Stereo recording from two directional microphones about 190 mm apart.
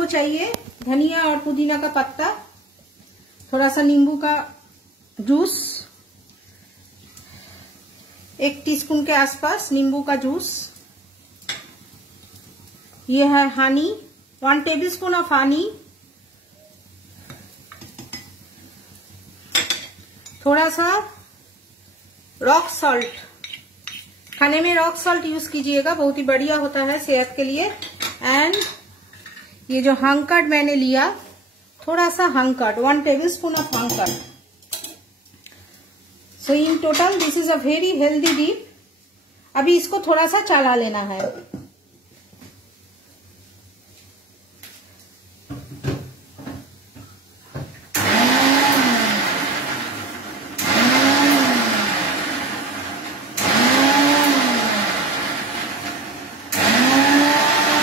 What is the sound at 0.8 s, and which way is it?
A woman's voice, 30° left (ahead or behind).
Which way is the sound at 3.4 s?
20° left (ahead or behind).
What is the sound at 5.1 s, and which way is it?
A woman's voice, 5° left (ahead or behind).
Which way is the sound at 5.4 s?
30° left (ahead or behind).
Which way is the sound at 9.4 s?
30° left (ahead or behind).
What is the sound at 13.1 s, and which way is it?
A woman's voice, 30° left (ahead or behind).